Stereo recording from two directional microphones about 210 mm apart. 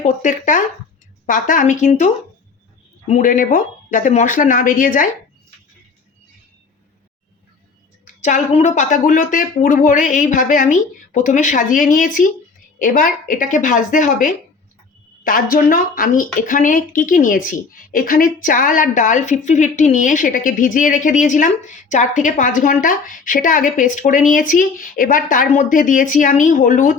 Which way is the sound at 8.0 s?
35° left (ahead or behind).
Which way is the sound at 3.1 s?
40° left (ahead or behind).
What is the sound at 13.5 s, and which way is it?
A woman's voice, 40° left (ahead or behind).